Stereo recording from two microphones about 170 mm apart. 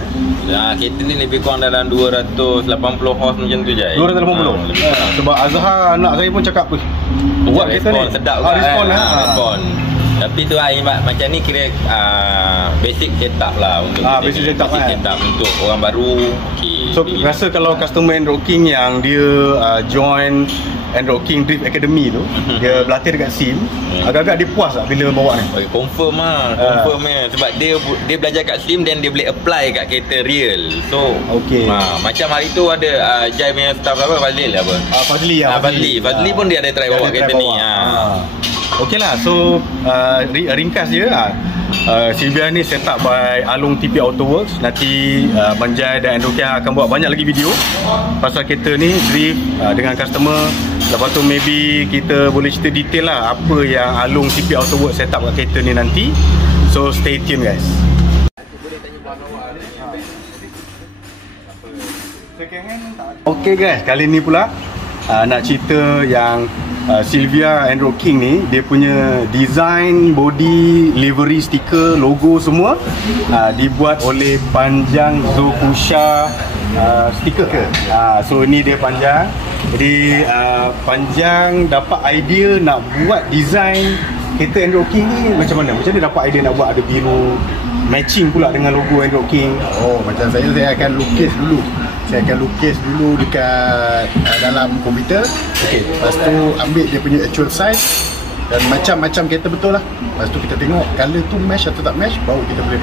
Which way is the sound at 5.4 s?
35° right (ahead or behind).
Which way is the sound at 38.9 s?
20° right (ahead or behind).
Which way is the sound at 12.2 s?
20° left (ahead or behind).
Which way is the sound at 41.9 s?
10° right (ahead or behind).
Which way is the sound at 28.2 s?
5° right (ahead or behind).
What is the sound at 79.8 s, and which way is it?
Speech, 55° right (ahead or behind).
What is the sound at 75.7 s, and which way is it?
Speech, 40° right (ahead or behind).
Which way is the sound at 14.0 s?
25° right (ahead or behind).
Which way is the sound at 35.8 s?
40° right (ahead or behind).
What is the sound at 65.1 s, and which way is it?
Speech, 25° right (ahead or behind).